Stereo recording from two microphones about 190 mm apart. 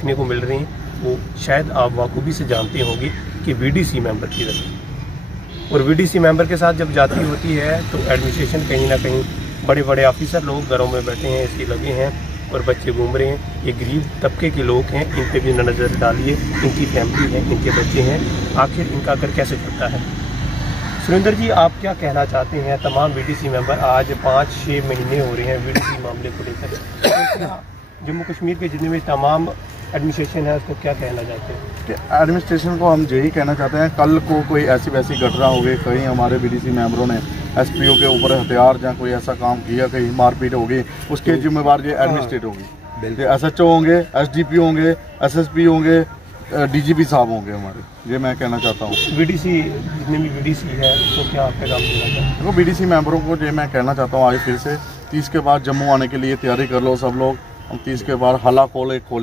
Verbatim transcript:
देखने को मिल रही हैं वो शायद आप वाकूबी से जानते होंगे कि वीडीसी मेंबर की तरफ, और वीडीसी मेंबर के साथ जब जाती होती है तो एडमिनिस्ट्रेशन कहीं ना कहीं बड़े बड़े ऑफिसर लोग घरों में बैठे हैं, एसी लगे हैं और बच्चे घूम रहे हैं। ये गरीब तबके के लोग हैं, इन पे भी नज़र डालिए, इनकी फैमिली है, इनके बच्चे हैं, आखिर इनका घर कैसे चलता है। सुरेंद्र जी, आप क्या कहना चाहते हैं? तमाम वीडीसी मेंबर आज पाँच छः महीने हो रहे हैं वीडीसी मामले को लेकर, जम्मू कश्मीर के जितने भी तमाम एडमिनिस्ट्रेशन है उसको क्या कहना चाहते हैं? कि एडमिनिस्ट्रेशन को हम यही कहना चाहते हैं, कल को कोई ऐसी वैसी घटना हो गई, कहीं हमारे बीडीसी मेंबरों ने एसपीओ के ऊपर हथियार या कोई ऐसा काम किया, कहीं मारपीट हो गई, उसके जिम्मेवार ये एडमिनिस्ट्रेट होगी। एस एच ओ होंगे, एस डी पी होंगे, एस एस पी होंगे, डीजीपी साहब होंगे हमारे, ये मैं कहना चाहता हूँ। बीडीसी जितने भी बीडीसी है उसको क्या पैगाम देना चाहते हैं? देखो, बीडीसी मेंबरों को ये मैं कहना चाहता हूँ, आज फिर से तीस के बाद जम्मू आने के लिए तैयारी कर लो सब लोग। हम तीस के बाद हला खोले खोले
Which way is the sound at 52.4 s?
Centre (ahead or behind).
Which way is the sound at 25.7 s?
60° left (ahead or behind).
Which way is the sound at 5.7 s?
10° left (ahead or behind).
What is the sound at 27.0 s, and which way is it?
Throat clearing, 65° left (ahead or behind).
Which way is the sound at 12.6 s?
5° left (ahead or behind).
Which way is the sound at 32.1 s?
Centre (ahead or behind).